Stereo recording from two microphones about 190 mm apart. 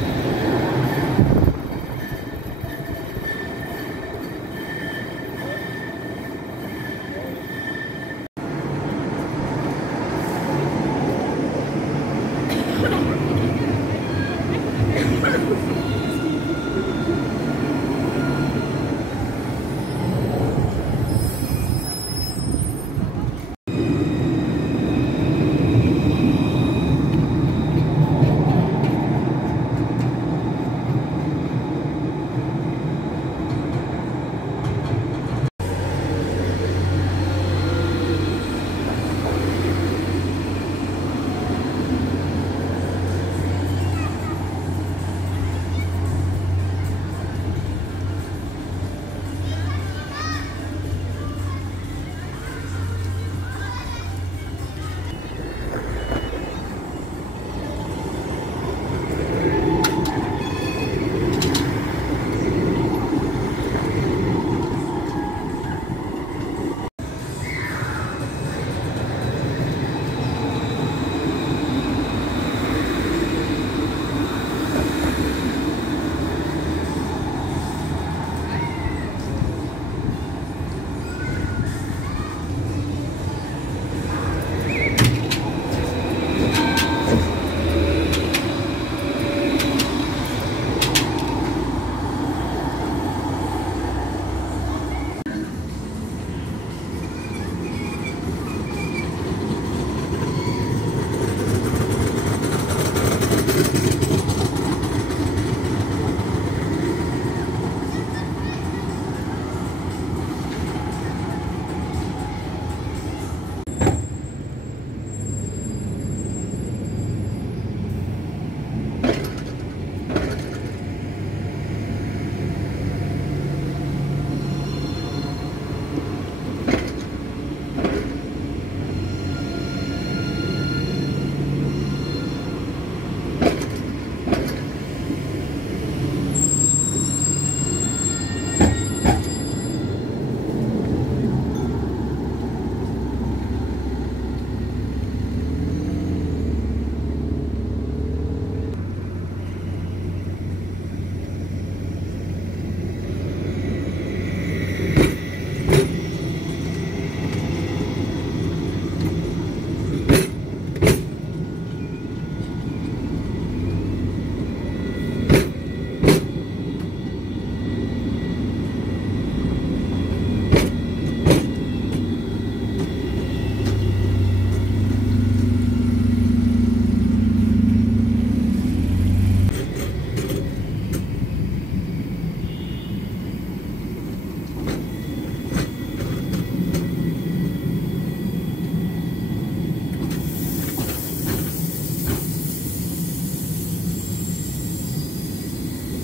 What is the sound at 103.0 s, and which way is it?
Vehicle, 85° left.